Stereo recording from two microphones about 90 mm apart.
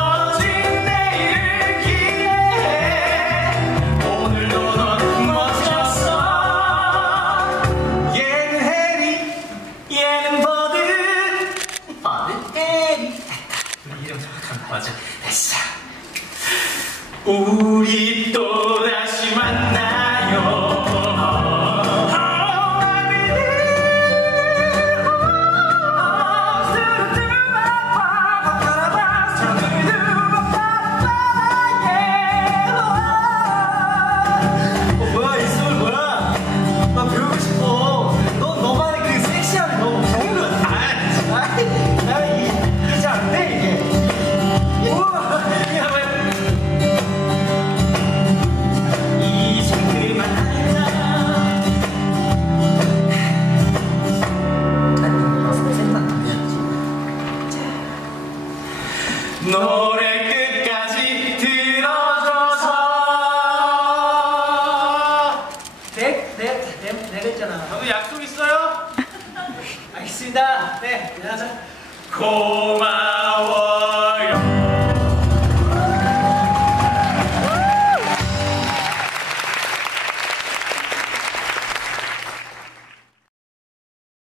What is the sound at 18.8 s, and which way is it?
Chant, 10° left (ahead or behind).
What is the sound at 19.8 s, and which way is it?
Music, 25° left (ahead or behind).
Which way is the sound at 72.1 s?
Centre (ahead or behind).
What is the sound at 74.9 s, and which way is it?
Music, 25° left (ahead or behind).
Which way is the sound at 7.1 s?
30° left (ahead or behind).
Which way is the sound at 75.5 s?
5° left (ahead or behind).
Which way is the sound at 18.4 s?
25° left (ahead or behind).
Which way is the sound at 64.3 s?
5° left (ahead or behind).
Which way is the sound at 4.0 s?
5° left (ahead or behind).